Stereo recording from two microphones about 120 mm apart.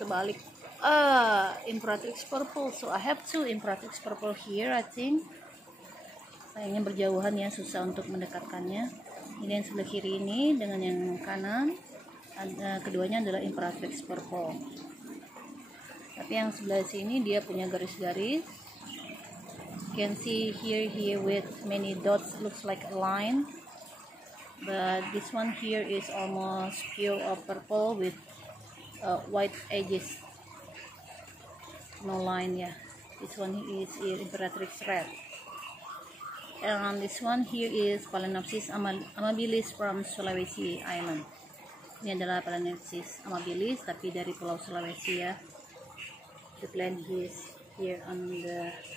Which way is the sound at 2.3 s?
10° right (ahead or behind).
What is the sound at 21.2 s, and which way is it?
Speech, 5° left (ahead or behind).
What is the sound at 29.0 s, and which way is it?
Speech, centre (ahead or behind).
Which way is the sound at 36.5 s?
Centre (ahead or behind).